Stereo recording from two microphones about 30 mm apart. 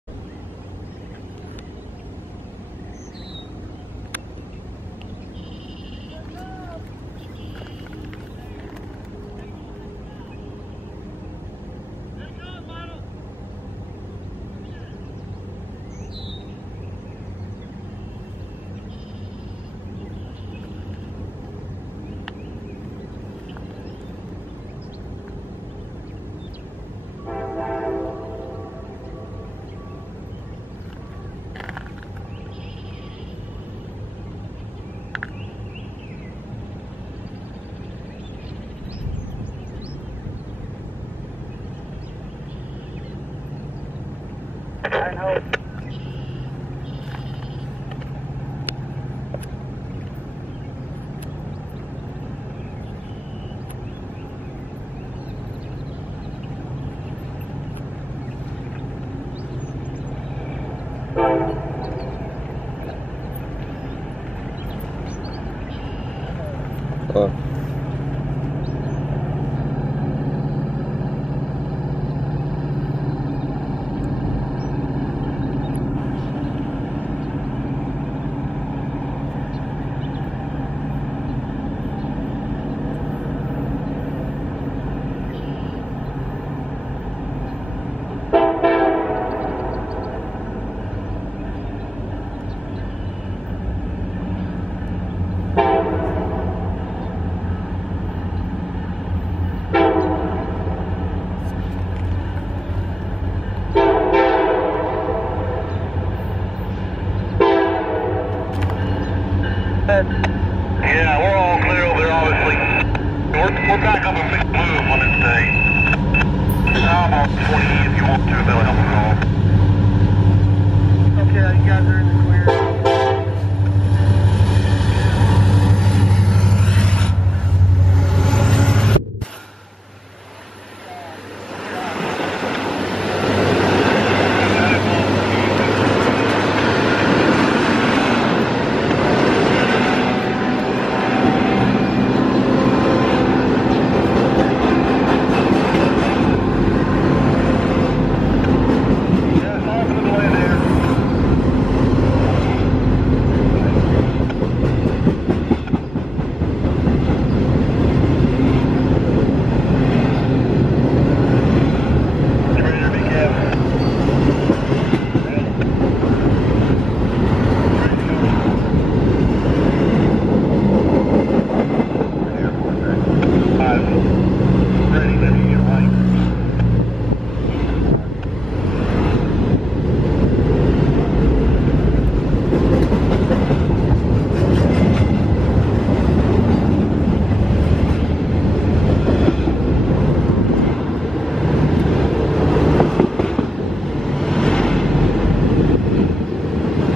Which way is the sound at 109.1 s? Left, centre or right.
Centre.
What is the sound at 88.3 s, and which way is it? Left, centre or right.
Train, centre.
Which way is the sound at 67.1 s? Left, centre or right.
Left.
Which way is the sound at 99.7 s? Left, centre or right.
Centre.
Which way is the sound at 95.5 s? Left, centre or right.
Centre.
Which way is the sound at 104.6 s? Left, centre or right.
Centre.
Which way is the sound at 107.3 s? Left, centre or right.
Centre.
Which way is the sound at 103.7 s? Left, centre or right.
Centre.